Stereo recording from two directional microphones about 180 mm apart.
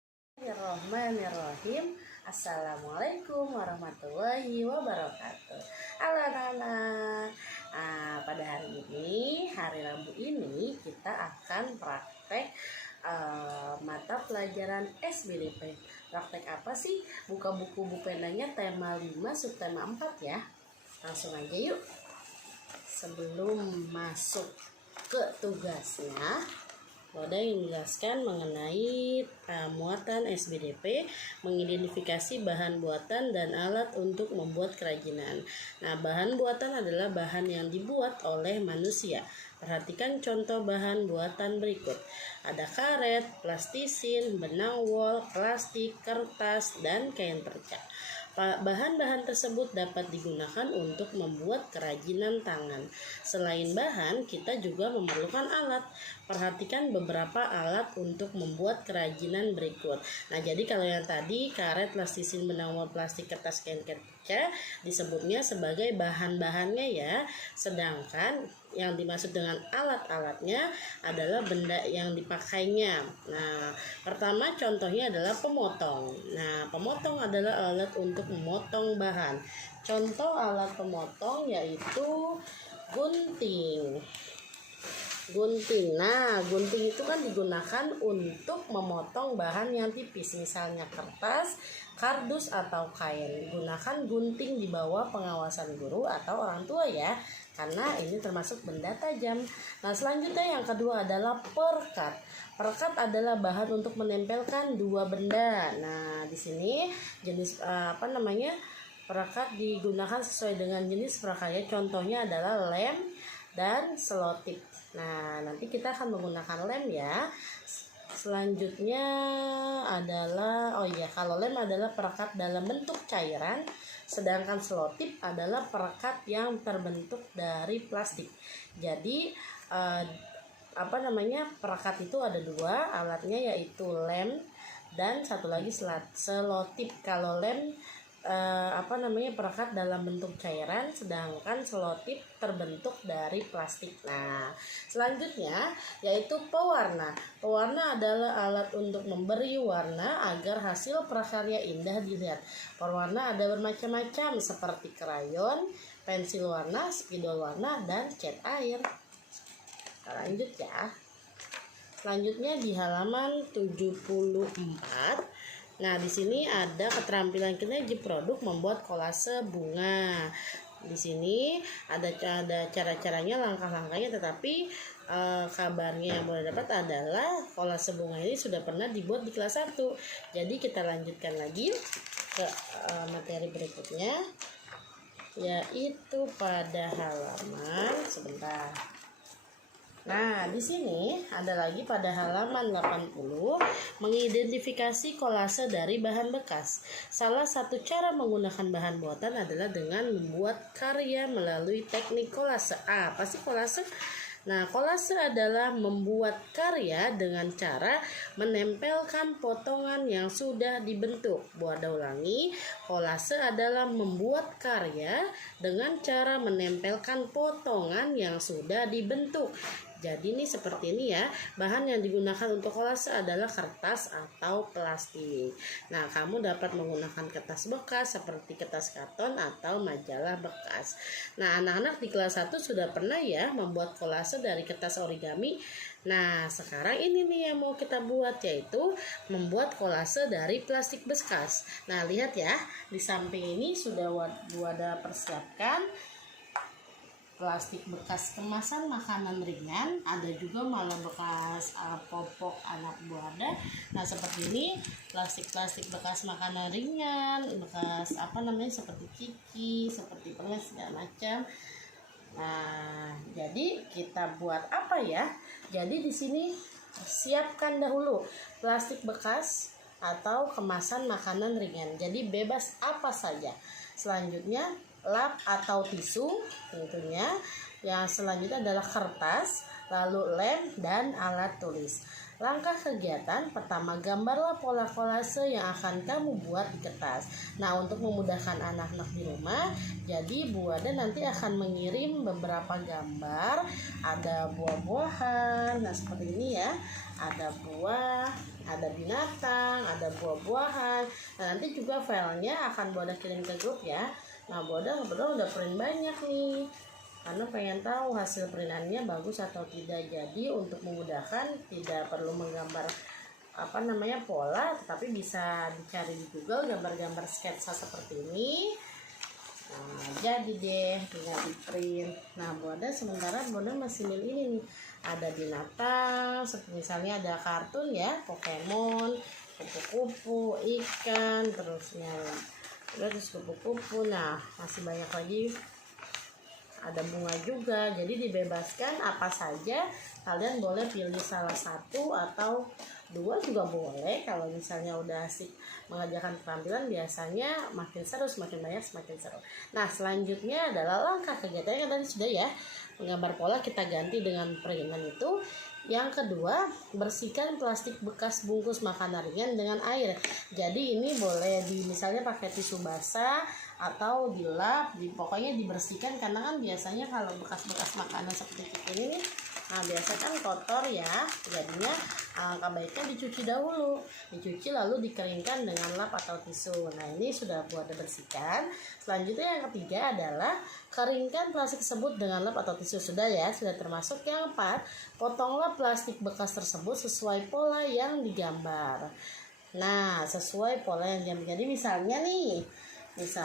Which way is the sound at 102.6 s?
15° left (ahead or behind).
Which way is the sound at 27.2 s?
30° left (ahead or behind).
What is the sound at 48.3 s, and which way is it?
A woman's voice, 40° left (ahead or behind).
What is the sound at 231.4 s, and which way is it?
Speech, 50° left (ahead or behind).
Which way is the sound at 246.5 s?
30° right (ahead or behind).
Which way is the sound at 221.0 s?
45° left (ahead or behind).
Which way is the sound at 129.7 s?
15° left (ahead or behind).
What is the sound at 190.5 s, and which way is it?
Speech, 10° right (ahead or behind).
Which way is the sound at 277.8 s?
15° left (ahead or behind).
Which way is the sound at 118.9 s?
15° left (ahead or behind).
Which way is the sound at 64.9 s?
45° left (ahead or behind).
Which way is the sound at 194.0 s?
40° left (ahead or behind).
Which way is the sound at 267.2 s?
15° left (ahead or behind).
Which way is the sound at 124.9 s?
15° left (ahead or behind).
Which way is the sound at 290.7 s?
20° left (ahead or behind).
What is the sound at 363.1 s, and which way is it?
A woman's voice, 10° left (ahead or behind).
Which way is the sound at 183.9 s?
25° left (ahead or behind).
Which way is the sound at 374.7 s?
15° left (ahead or behind).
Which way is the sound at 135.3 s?
15° left (ahead or behind).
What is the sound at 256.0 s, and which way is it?
A woman's voice, 35° left (ahead or behind).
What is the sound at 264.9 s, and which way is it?
A woman's voice, 10° left (ahead or behind).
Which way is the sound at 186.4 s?
35° left (ahead or behind).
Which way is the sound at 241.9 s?
60° left (ahead or behind).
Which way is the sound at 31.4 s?
40° left (ahead or behind).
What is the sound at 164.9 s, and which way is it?
A woman's voice, 45° left (ahead or behind).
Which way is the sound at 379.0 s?
15° left (ahead or behind).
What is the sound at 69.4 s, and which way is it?
Speech, 45° left (ahead or behind).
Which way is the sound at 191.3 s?
20° left (ahead or behind).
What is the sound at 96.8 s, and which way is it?
A woman's voice, 20° left (ahead or behind).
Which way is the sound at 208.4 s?
50° left (ahead or behind).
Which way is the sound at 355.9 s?
20° left (ahead or behind).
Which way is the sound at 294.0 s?
15° left (ahead or behind).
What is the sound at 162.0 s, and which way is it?
Speech, 20° left (ahead or behind).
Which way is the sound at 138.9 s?
15° left (ahead or behind).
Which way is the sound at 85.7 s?
20° left (ahead or behind).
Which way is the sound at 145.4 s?
20° left (ahead or behind).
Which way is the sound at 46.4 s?
45° left (ahead or behind).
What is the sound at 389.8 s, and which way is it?
A woman's voice, 15° left (ahead or behind).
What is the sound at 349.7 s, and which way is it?
A woman's voice, 10° left (ahead or behind).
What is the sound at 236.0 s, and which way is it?
Speech, 50° left (ahead or behind).